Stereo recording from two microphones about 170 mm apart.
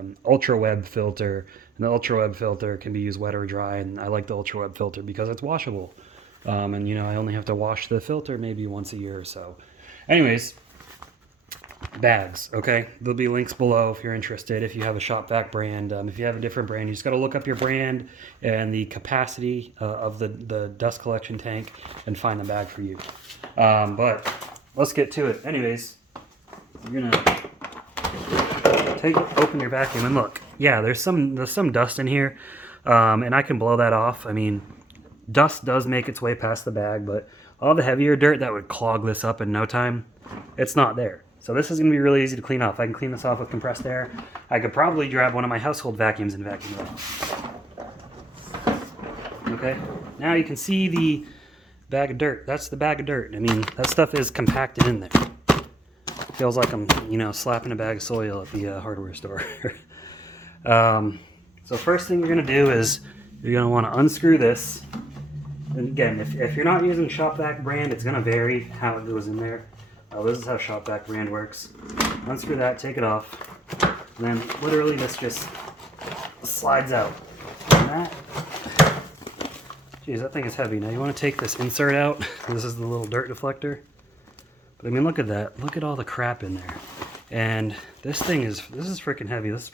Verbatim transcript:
ultra web filter, and the ultra web filter can be used wet or dry, and I like the ultra web filter because it's washable. Um, and you know, I only have to wash the filter maybe once a year or so. Anyways, bags, okay? There'll be links below if you're interested, if you have a Shop Vac brand. Um, if you have a different brand, you just got to look up your brand and the capacity uh, of the, the dust collection tank and find the bag for you. Um, but let's get to it. Anyways, you're going to take open your vacuum and look. Yeah, there's some, there's some dust in here, um, and I can blow that off. I mean, dust does make its way past the bag, but all the heavier dirt that would clog this up in no time, it's not there. So this is going to be really easy to clean off. I can clean this off with compressed air. I could probably grab one of my household vacuums and vacuum it off. Okay, now you can see the bag of dirt. That's the bag of dirt. I mean, that stuff is compacted in there. Feels like I'm, you know, slapping a bag of soil at the uh, hardware store. um, so first thing you're going to do is you're going to want to unscrew this. And again, if, if you're not using Shop Vac brand, it's going to vary how it goes in there. Uh, this is how Shop Vac brand works. Unscrew that, take it off, and then literally this just slides out. And that, geez, that thing is heavy. Now you want to take this insert out. This is the little dirt deflector. But I mean, look at that. Look at all the crap in there. And this thing is, this is freaking heavy. This is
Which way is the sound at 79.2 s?
35° left (ahead or behind).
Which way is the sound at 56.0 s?
25° left (ahead or behind).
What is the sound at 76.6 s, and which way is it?
Speech, 15° left (ahead or behind).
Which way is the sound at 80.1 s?
10° left (ahead or behind).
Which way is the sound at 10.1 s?
55° right (ahead or behind).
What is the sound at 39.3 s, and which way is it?
Speech, 5° left (ahead or behind).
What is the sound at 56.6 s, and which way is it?
Speech, 10° left (ahead or behind).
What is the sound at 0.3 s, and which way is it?
Speech, 55° right (ahead or behind).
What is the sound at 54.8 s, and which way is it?
Chopping, 5° left (ahead or behind).